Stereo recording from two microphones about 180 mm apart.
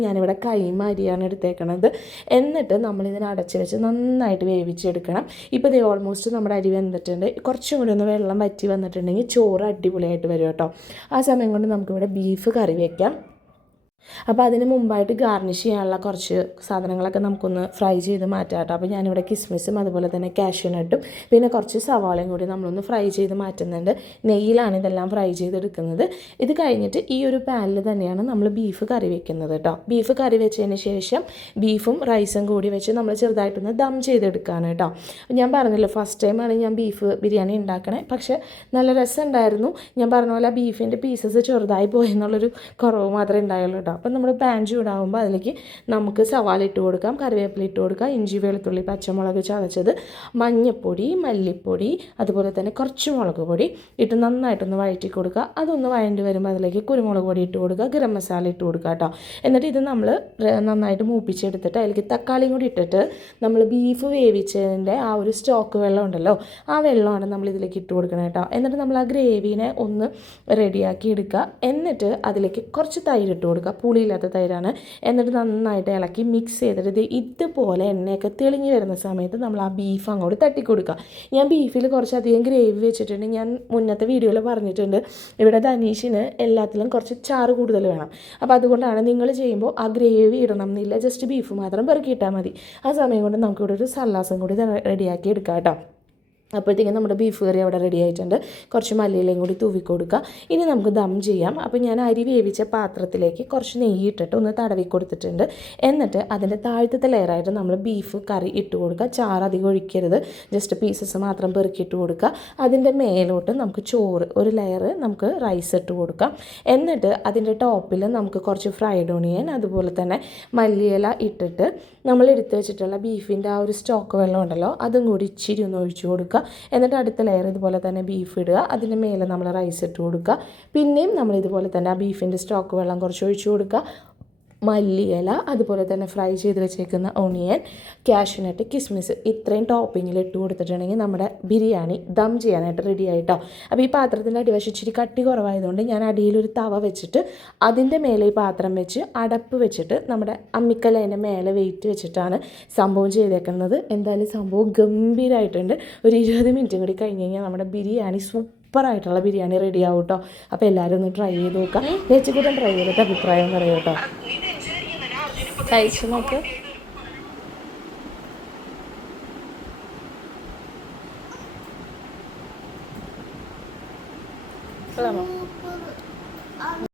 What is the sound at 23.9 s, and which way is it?
A woman's voice, 35° right (ahead or behind).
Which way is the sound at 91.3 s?
Centre (ahead or behind).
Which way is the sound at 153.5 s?
5° right (ahead or behind).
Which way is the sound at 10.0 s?
Centre (ahead or behind).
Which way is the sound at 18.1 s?
10° right (ahead or behind).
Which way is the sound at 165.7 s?
5° right (ahead or behind).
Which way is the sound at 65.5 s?
10° right (ahead or behind).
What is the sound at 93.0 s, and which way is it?
Speech, 10° right (ahead or behind).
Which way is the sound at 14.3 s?
10° right (ahead or behind).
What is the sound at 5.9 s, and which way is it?
A woman's voice, 10° right (ahead or behind).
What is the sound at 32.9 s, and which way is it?
A woman's voice, 15° right (ahead or behind).